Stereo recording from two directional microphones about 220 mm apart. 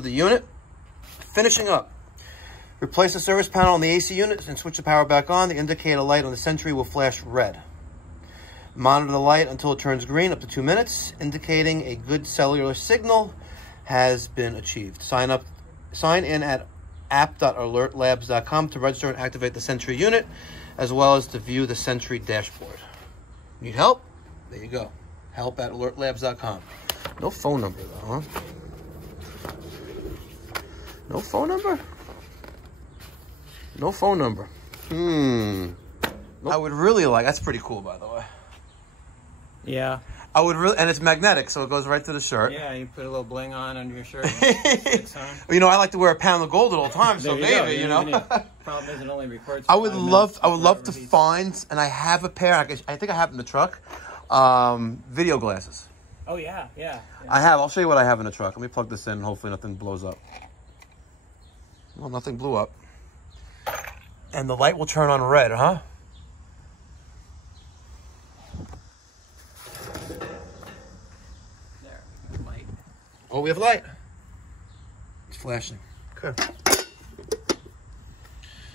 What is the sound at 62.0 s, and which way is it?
Speech, 20° left (ahead or behind).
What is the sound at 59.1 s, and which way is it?
Speech, 30° left (ahead or behind).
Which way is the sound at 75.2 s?
Centre (ahead or behind).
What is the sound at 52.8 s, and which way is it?
A man's voice, 25° left (ahead or behind).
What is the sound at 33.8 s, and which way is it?
Speech, 15° right (ahead or behind).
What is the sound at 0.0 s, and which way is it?
Speech, 5° right (ahead or behind).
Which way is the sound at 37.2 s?
10° left (ahead or behind).